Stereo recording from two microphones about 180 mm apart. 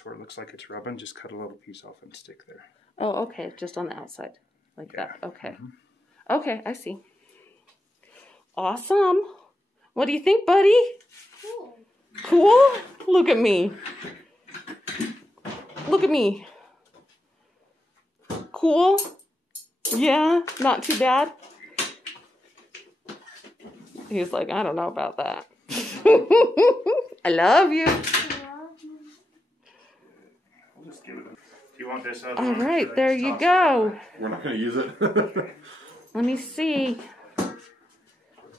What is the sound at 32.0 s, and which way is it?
Speech, 10° right (ahead or behind).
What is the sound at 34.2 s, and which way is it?
Speech, 90° right.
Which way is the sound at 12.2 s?
5° left (ahead or behind).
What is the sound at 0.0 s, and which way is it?
Speech, 70° left (ahead or behind).